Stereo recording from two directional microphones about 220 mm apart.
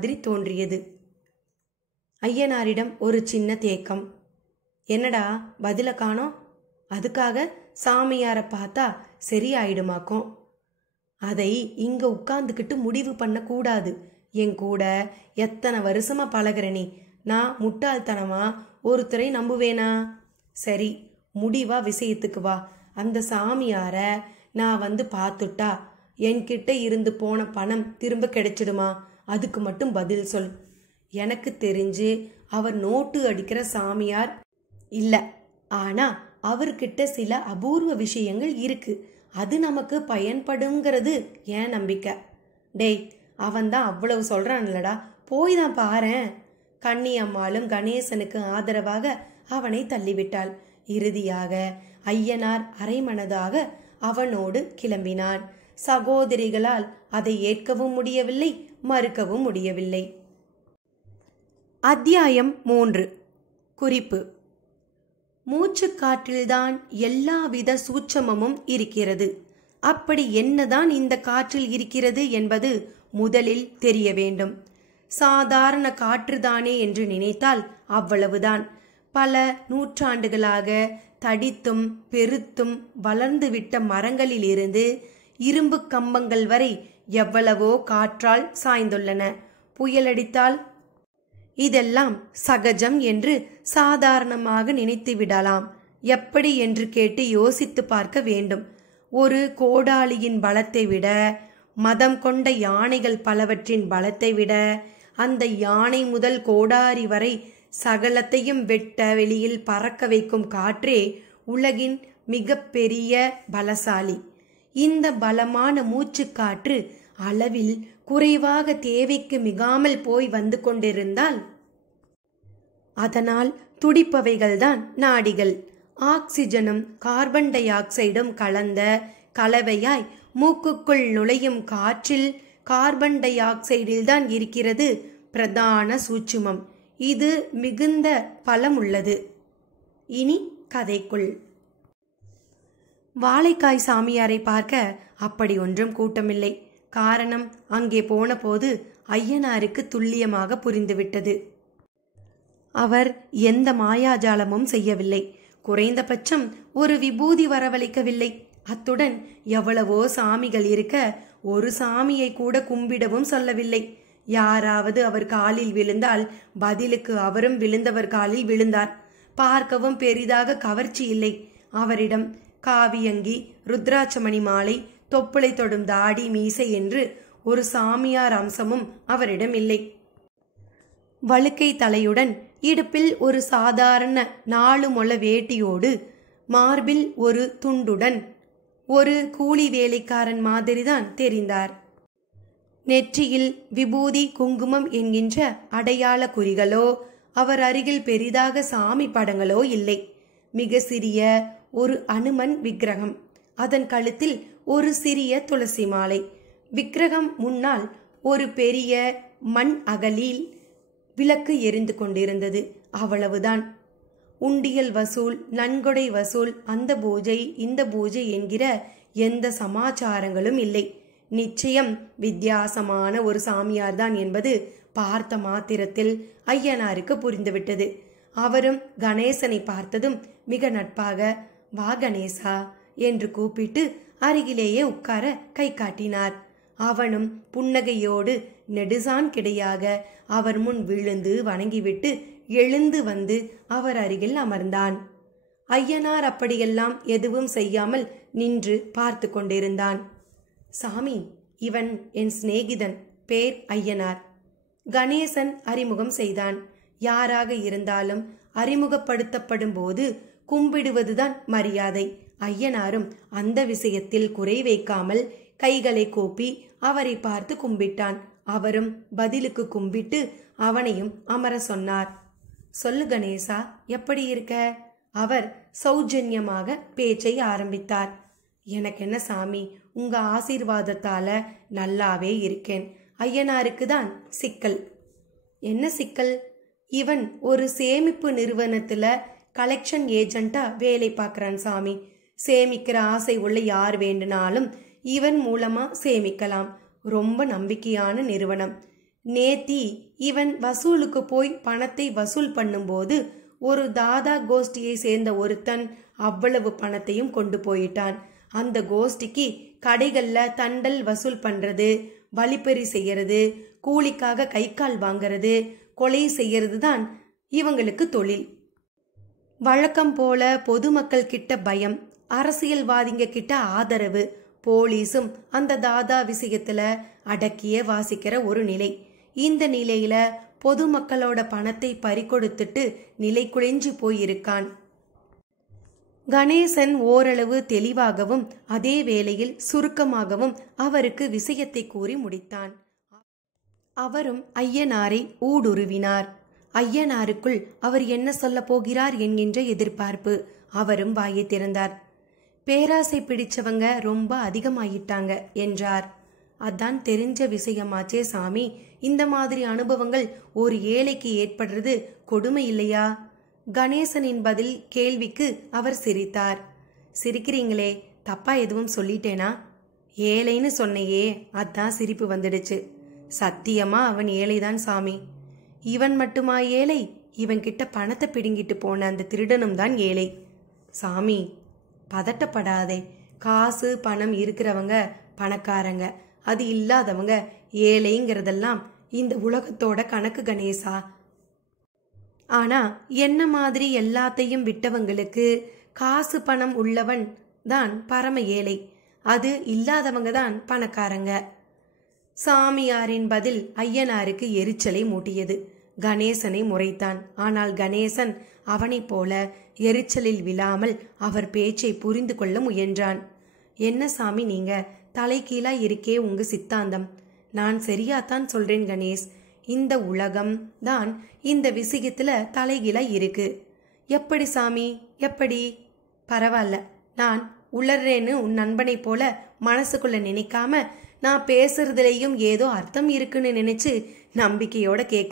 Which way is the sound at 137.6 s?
40° right (ahead or behind).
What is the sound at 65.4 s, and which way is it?
A woman's voice, 45° right (ahead or behind).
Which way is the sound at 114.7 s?
40° right (ahead or behind).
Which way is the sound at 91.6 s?
45° right (ahead or behind).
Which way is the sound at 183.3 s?
40° right (ahead or behind).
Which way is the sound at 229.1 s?
40° right (ahead or behind).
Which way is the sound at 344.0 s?
40° right (ahead or behind).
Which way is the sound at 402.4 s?
45° right (ahead or behind).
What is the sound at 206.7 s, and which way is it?
A woman's voice, 40° right (ahead or behind).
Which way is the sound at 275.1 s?
40° right (ahead or behind).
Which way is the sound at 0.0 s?
35° right (ahead or behind).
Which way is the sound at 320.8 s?
40° right (ahead or behind).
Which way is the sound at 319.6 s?
40° right (ahead or behind).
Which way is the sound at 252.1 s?
40° right (ahead or behind).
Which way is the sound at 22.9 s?
30° right (ahead or behind).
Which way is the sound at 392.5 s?
45° right (ahead or behind).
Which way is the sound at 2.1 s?
35° right (ahead or behind).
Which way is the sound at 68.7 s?
45° right (ahead or behind).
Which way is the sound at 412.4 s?
45° right (ahead or behind).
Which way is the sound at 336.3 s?
45° right (ahead or behind).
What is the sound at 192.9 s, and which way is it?
Speech, 40° right (ahead or behind).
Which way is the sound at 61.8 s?
45° right (ahead or behind).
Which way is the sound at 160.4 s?
45° right (ahead or behind).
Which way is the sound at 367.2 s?
45° right (ahead or behind).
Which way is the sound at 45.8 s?
35° right (ahead or behind).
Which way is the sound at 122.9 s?
45° right (ahead or behind).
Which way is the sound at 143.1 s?
50° right (ahead or behind).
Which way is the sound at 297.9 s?
35° right (ahead or behind).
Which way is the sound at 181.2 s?
45° right (ahead or behind).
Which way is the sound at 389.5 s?
45° right (ahead or behind).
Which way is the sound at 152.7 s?
45° right (ahead or behind).